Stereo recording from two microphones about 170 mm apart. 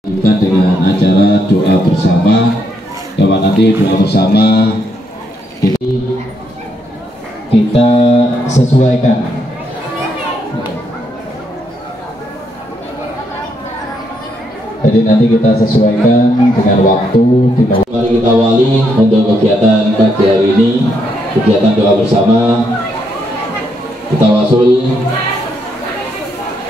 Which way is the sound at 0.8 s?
65° left (ahead or behind).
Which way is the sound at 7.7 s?
35° left (ahead or behind).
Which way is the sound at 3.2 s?
90° left.